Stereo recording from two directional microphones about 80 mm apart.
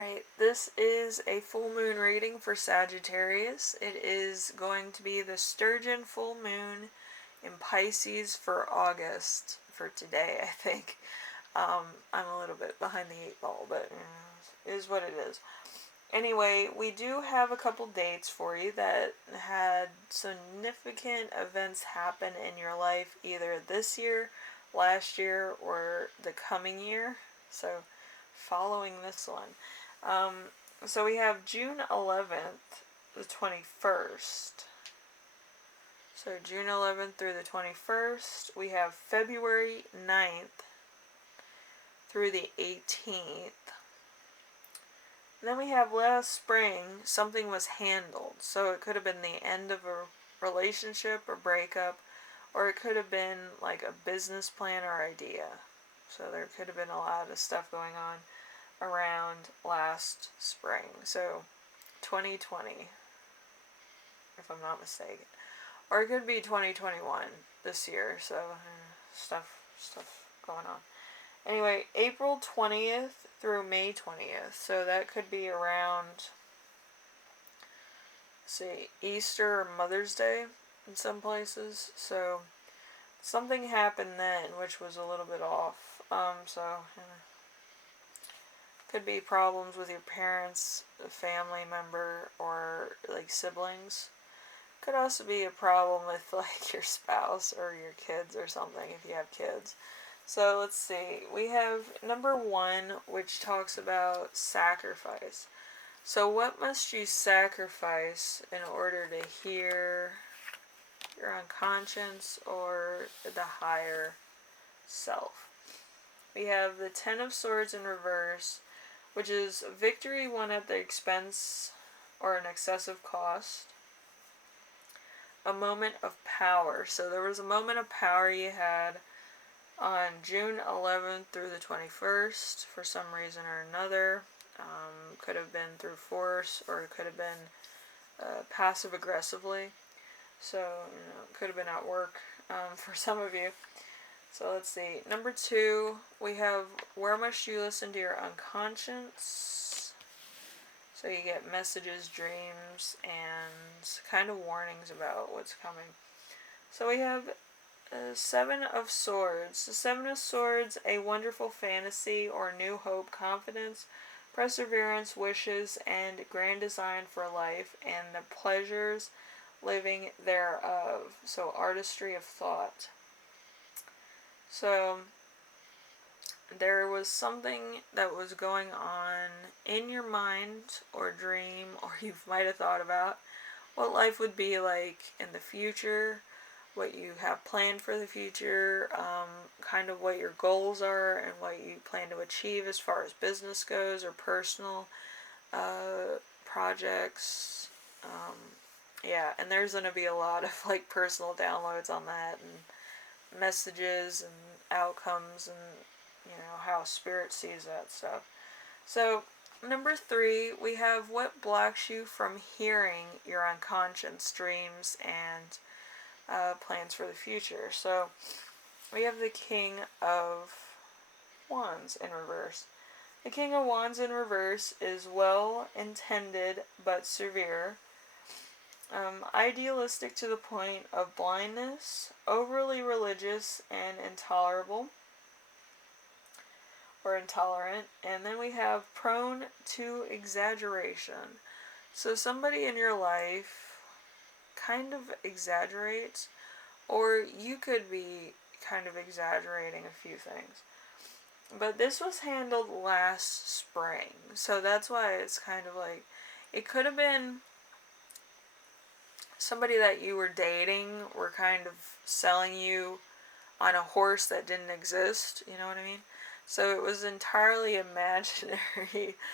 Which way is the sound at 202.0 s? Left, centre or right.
Left.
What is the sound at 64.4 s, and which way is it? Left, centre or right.
Speech, left.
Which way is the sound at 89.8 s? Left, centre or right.
Left.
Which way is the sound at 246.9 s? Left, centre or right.
Left.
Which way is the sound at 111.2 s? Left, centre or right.
Left.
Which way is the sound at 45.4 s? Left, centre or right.
Left.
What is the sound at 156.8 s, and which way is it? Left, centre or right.
Speech, left.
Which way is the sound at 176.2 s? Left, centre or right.
Left.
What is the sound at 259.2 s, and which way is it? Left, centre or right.
Speech, left.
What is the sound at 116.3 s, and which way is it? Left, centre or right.
Speech, left.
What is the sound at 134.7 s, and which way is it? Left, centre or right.
Speech, left.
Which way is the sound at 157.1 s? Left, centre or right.
Left.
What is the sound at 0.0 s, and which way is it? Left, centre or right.
Speech, left.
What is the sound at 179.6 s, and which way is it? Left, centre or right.
Speech, left.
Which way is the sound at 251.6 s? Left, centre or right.
Left.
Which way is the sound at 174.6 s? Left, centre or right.
Left.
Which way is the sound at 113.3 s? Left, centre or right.
Left.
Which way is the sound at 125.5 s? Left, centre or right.
Left.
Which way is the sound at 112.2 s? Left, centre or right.
Left.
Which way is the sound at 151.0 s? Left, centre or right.
Left.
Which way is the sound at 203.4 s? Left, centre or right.
Left.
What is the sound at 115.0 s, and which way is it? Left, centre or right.
Speech, left.